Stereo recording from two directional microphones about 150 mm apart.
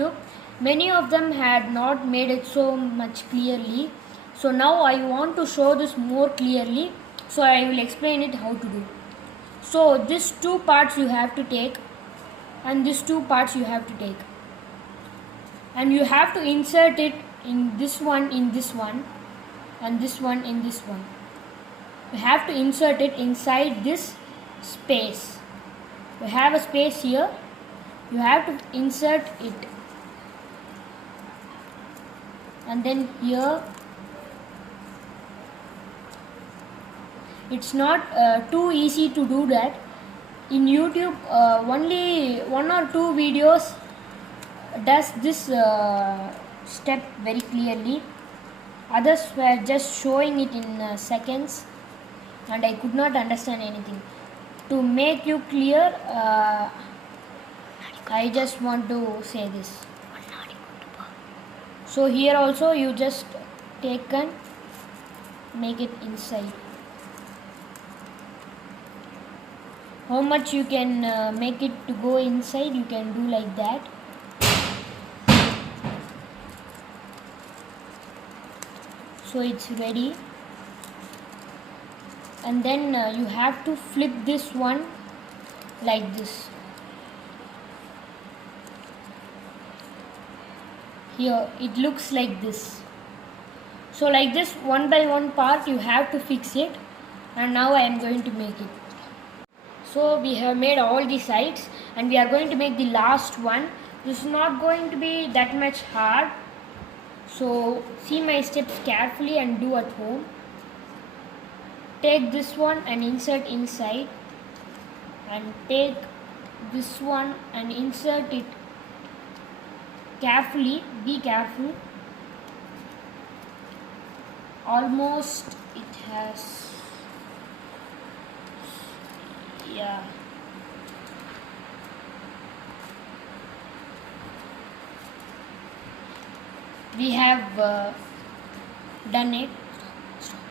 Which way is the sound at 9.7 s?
30° left (ahead or behind).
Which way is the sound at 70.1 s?
Centre (ahead or behind).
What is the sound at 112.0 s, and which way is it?
A woman's voice, 50° left (ahead or behind).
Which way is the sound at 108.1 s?
50° left (ahead or behind).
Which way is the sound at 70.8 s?
40° left (ahead or behind).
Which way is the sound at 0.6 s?
30° left (ahead or behind).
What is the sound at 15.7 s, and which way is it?
A woman's voice, 35° left (ahead or behind).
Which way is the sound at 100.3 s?
40° left (ahead or behind).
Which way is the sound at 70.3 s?
Centre (ahead or behind).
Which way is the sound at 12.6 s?
30° left (ahead or behind).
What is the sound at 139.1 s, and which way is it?
A woman's voice, 50° left (ahead or behind).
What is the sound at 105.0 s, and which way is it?
A woman's voice, 50° left (ahead or behind).